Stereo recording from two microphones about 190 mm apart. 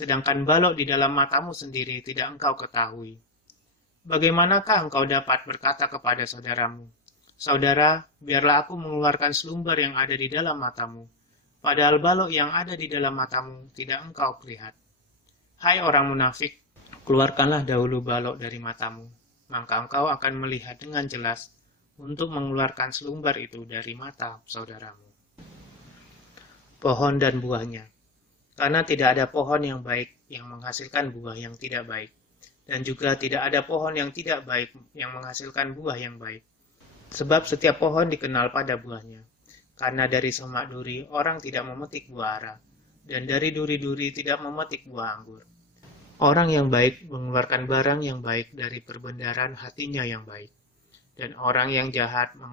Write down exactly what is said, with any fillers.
sedangkan balok di dalam matamu sendiri tidak engkau ketahui. Bagaimanakah engkau dapat berkata kepada saudaramu, "Saudara, biarlah aku mengeluarkan selumbar yang ada di dalam matamu," padahal balok yang ada di dalam matamu tidak engkau lihat. Hai orang munafik, keluarkanlah dahulu balok dari matamu, maka engkau akan melihat dengan jelas untuk mengeluarkan selumbar itu dari mata saudaramu. Pohon dan buahnya. Karena tidak ada pohon yang baik yang menghasilkan buah yang tidak baik, dan juga tidak ada pohon yang tidak baik yang menghasilkan buah yang baik. Sebab setiap pohon dikenal pada buahnya. Karena dari semak duri orang tidak memetik buah ara, dan dari duri-duri tidak memetik buah anggur. Orang yang baik mengeluarkan barang yang baik dari perbendaharaan hatinya yang baik, dan orang yang jahat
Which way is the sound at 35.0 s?
10° left (ahead or behind).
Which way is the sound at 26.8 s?
10° left (ahead or behind).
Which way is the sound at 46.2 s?
20° left (ahead or behind).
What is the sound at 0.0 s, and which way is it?
A man's voice, 20° left (ahead or behind).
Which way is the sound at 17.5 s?
15° left (ahead or behind).